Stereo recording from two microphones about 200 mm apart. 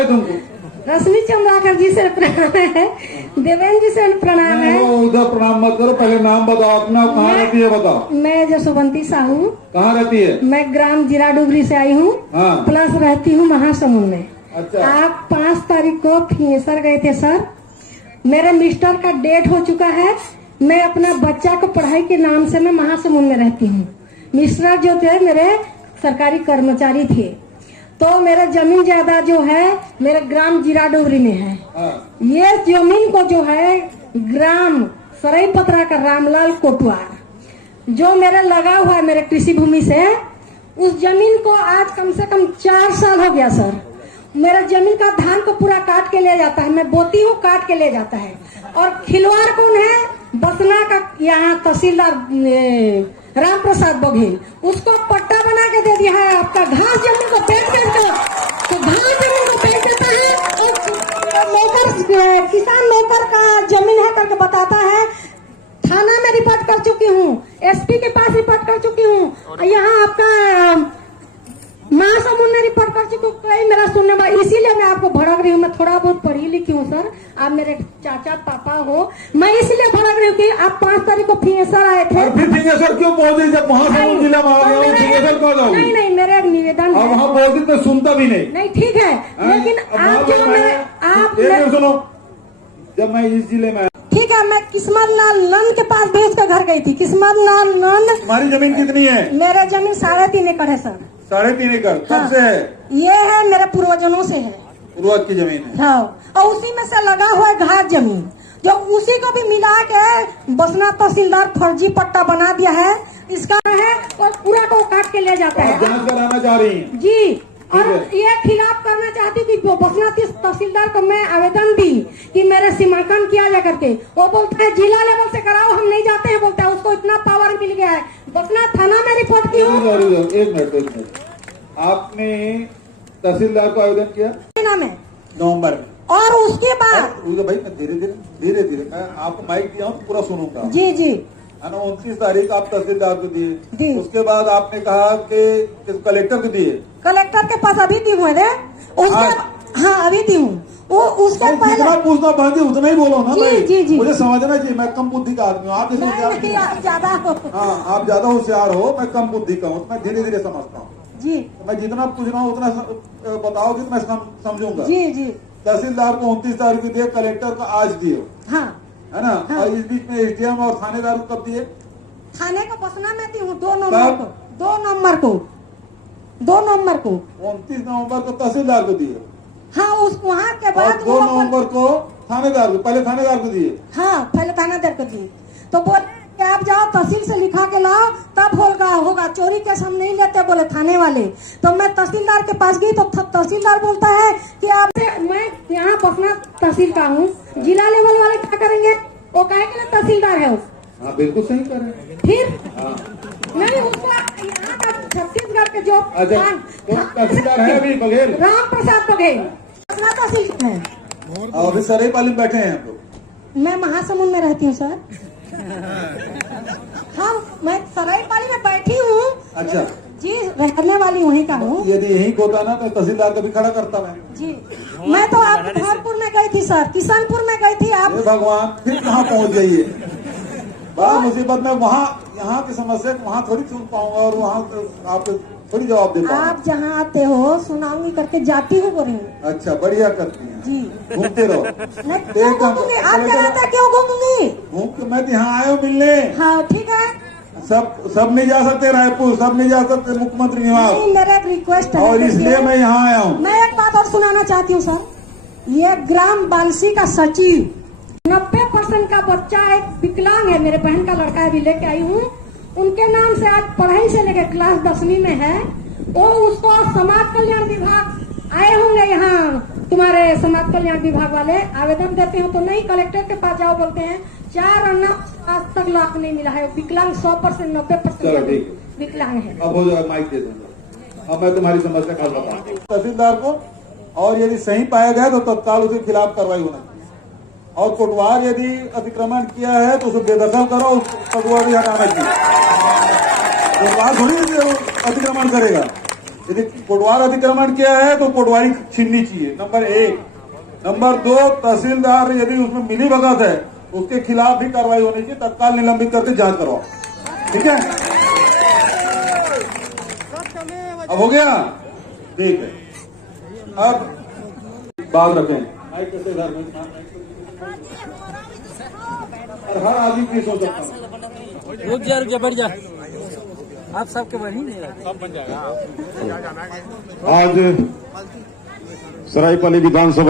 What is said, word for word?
रश्मि चंद्राकर जी से प्रणाम है, देवेंद्र जी से प्रणाम है। उधर प्रणाम मत करो, पहले नाम बताओ अपना, कहाँ रहती है बताओ। मैं जसवंती साहू। कहाँ रहती है? मैं ग्राम जीरा डुगरी से आई हूँ, प्लस रहती हूँ महासमुंद में। अच्छा। आप पाँच तारीख को फिनेसर गए थे सर, मेरे मिस्टर का डेट हो चुका है। मैं अपना बच्चा को पढ़ाई के नाम से मैं महासमुंद में रहती हूँ। मिस्टर जो थे मेरे सरकारी कर्मचारी थे, तो मेरा जमीन जायदाद जो है मेरे ग्राम जीरा डोगरी में है। ये जमीन को जो है ग्राम सराई पत्रा का रामलाल कोटवार जो मेरे लगा हुआ है मेरे कृषि भूमि से, उस जमीन को आज कम से कम चार साल हो गया सर। मेरा जमीन का धान को पूरा काट के ले जाता है, मैं बोती हूँ, काट के ले जाता है। और खिलवाड़ कौन है? बसना का यहाँ तहसीलदार राम प्रसाद बघेल, उसको पट्टा बना के दे दिया है। आपका घास जमीन को बेच देता है, तो घास जमीन को बेच देता है और नौकर किसान नौकर का जमीन है करके बताता है। थाना में रिपोर्ट कर चुकी हूँ, एसपी के पास रिपोर्ट कर चुकी हूँ, यहाँ आपका महासमुंद में रिपोर्ट कर चुकी हूँ, कई मेरा सुनने वाला। इसीलिए मैं आपको भड़क रही हूँ। मैं थोड़ा बहुत पढ़ी लिखी हूँ सर, आप मेरे चाचा पापा हो, मैं इसलिए भड़क रही हूँ कि आप पाँच तारीख को फिनेसर आए थे। फिनेसर क्यों पहुंचे जब महासमुंद जिला में आ गया? फिनेसर कौन आओ? नहीं नहीं, मेरा एक निवेदन है। वहाँ पहुंचे तो सुनता भी नहीं। नहीं ठीक है, लेकिन आप जो आप सुनो, जब मैं इस जिले में, ठीक है, मैं किस्मत लाल नंद के पास भेज कर घर गई थी। किस्मत लाल नंद। हमारी जमीन कितनी है? मेरा जमीन साढ़े तीन एकड़ है सर। साढ़े तीन एकड़ कब हाँ। से है? ये है मेरे पूर्वजों से है, पूर्वज की जमीन है। हाँ, और उसी में से लगा हुआ है घास जमीन, जो उसी को भी मिला के बसना तहसीलदार फर्जी पट्टा बना दिया है इसका है, और पूरा को काट के ले जाता है। जांच कराना चाह रही हैं? जी, और ये खिलाफ करना चाहती कि बसना तहसीलदार को मैं आवेदन दी कि मेरे सीमांकन किया जा करके। वो बोलते हैं जिला लेवल से कराओ, हम नहीं जाते हैं, बोलता है उसको इतना पावर मिल गया है। बसना थाना में रिपोर्ट की हूँ। एक मिनट एक मिनट, आपने तहसीलदार को आवेदन किया में नवम्बर में, और उसके बाद भाई मैं धीरे धीरे धीरे धीरे मैं आपको माइक दिया हूँ, पूरा सुनूंगा। जी जी, है ना। उनतीस तारीख आप तहसीलदार को दिए, उसके बाद आपने कहा कि कलेक्टर को दिए। कलेक्टर के पास अभी दी हुए थे उसके, हाँ अभी दी हूँ। वो उसके पहले पूछना बाकी उतना ही बोलो ना भाई। जी जी, मुझे समझना चाहिए, मैं कम बुद्धि का आदमी हूँ, आप ज्यादा हो। हाँ, आप ज्यादा होशियार हो, मैं कम बुद्धि का हूँ, मैं धीरे धीरे समझता हूँ जी। तो मैं जितना पूछ रहा हूँ उतना बताओगे तो मैं समझूंगा। जी जी, तहसीलदार को उनतीस तारीख को दिए, कलेक्टर को आज दिए, हाँ है ना। हाँ। और इस बीच में एसडीएम और थानेदार को कब दिए? थाने को बसना में दी हूँ दो नवंबर को, दो नवंबर को दो नवंबर को उनतीस नवंबर को तहसीलदार को दिए। हाँ, उस वहाँ के बाद दो नवंबर को थानेदार को, पहले थानेदार को दिए। हाँ, पहले थानेदार को दिए। तो बोले कि आप जाओ तहसील से लिखा के लाओ तब होगा होगा चोरी केस हम नहीं लेते, बोले थाने वाले। तो मैं तहसीलदार के पास गई तो तहसीलदार बोलता है कि आप, मैं यहाँ बसना तहसील का हूँ, जिला लेवल वाले क्या करेंगे, वो कहे कि तहसीलदार है। हाँ, बिल्कुल सही कर रहे हैं। फिर हाँ। नहीं, उसको यहाँ का छत्तीसगढ़ के जो तहसीलदार है अभी बघेल, राम प्रसाद बघेल तहसील है और अभी सरायपाली में बैठे हैं। तो मैं महासमुंद में रहती हूँ सर। हाँ, मैं सरायपाली में बैठी हूँ। अच्छा जी, रहने वाली वहीं का हूँ। यदि यही होता ना तो तहसीलदार का भी खड़ा करता मैं जी। मैं तो आप भरतपुर में गई थी सर, किशनपुर में गई थी। आप भगवान फिर कहाँ पहुँच जाइए, बड़ा मुसीबत में। वहाँ यहाँ की समस्या वहाँ थोड़ी सुन पाऊंगा और वहाँ आप थोड़ी जवाब दे पाऊंगा। आप जहाँ आते हो सुनाऊंगी करके जाती हूँ बोल रही हूँ। अच्छा, बढ़िया करती हैं जी, घूमते रहो। क्यों घूमूंगी, आप कहते क्यों घूमूंगी? घूम मैं तो यहाँ आये हूँ मिलने। हाँ ठीक है, सब सब नहीं जा सकते रायपुर, सब नहीं जा सकते मुख्यमंत्री निवास। मेरा एक रिक्वेस्ट है और इसलिए मैं यहाँ आया हूँ। मैं एक बात और सुनाना चाहती हूँ सर। ये ग्राम बालसी का सचिव, नब्बे परसेंट का बच्चा एक विकलांग है, मेरे बहन का लड़का अभी लेके आई हूँ, उनके नाम से आज पढ़ाई से लेकर क्लास दसवीं में है। वो उसको समाज कल्याण विभाग आए होंगे यहाँ, तुम्हारे समाज कल्याण विभाग वाले आवेदन देते हो तो नहीं, कलेक्टर के पास जाओ बोलते हैं, चार अन्ना आज तक लाभ नहीं मिला है। विकलांग सौ परसेंट नब्बे परसेंट विकलांग है। अब हो जाए, माइक दे दूंगा। अब मैं तुम्हारी समस्या का बताऊँ तहसीलदार को, और यदि सही पाया गया तो तत्काल उसके खिलाफ कार्रवाई होना चाहिए। और कोटवार यदि अतिक्रमण किया है तो उसे बेदखल करो, उस कोटवार भी हटाना चाहिए। कोटवार थोड़ी अतिक्रमण करेगा। यदि कोटवार अतिक्रमण किया है तो कोटवारी छीननी चाहिए, नंबर एक। नंबर दो, तहसीलदार यदि उसमें मिली भगत है उसके खिलाफ भी कार्रवाई होनी चाहिए, तत्काल निलंबित करके जांच करवाओ। ठीक है, अब हो गया, ठीक है। अब बात रखें और हर आदमी की सोच सकता है। रुक जा रुक जा बढ़ जा, आप सबके बढ़ी नहीं सब बन जाएगा। आज सरायपाली विधानसभा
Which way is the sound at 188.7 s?
20° right (ahead or behind).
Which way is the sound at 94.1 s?
20° right (ahead or behind).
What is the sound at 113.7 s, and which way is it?
A child's voice, 45° left (ahead or behind).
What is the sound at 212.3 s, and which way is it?
A woman's voice, 20° right (ahead or behind).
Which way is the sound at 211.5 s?
20° right (ahead or behind).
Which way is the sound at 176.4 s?
20° right (ahead or behind).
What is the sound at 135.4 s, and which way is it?
A child's voice, 15° right (ahead or behind).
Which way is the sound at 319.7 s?
45° left (ahead or behind).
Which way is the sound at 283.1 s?
15° right (ahead or behind).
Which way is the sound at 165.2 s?
20° right (ahead or behind).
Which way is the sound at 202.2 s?
45° left (ahead or behind).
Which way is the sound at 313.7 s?
15° right (ahead or behind).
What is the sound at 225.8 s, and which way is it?
A woman's voice, 20° right (ahead or behind).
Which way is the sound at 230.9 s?
20° right (ahead or behind).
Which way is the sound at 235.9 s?
20° right (ahead or behind).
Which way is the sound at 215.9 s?
55° right (ahead or behind).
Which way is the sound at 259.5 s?
50° left (ahead or behind).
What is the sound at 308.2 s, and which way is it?
Run, 50° left (ahead or behind).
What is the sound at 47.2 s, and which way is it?
A woman's voice, 50° left (ahead or behind).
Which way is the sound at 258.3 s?
50° left (ahead or behind).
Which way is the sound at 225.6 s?
Centre (ahead or behind).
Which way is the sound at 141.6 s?
15° right (ahead or behind).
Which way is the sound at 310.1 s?
50° left (ahead or behind).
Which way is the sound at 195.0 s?
50° left (ahead or behind).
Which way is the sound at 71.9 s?
55° left (ahead or behind).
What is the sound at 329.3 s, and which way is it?
A man's voice, 45° left (ahead or behind).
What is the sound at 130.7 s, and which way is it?
A man's voice, 45° left (ahead or behind).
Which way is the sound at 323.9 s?
15° left (ahead or behind).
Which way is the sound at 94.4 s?
20° right (ahead or behind).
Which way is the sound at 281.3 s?
50° left (ahead or behind).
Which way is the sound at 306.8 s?
55° left (ahead or behind).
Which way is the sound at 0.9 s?
50° left (ahead or behind).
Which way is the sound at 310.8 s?
Centre (ahead or behind).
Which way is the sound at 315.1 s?
30° left (ahead or behind).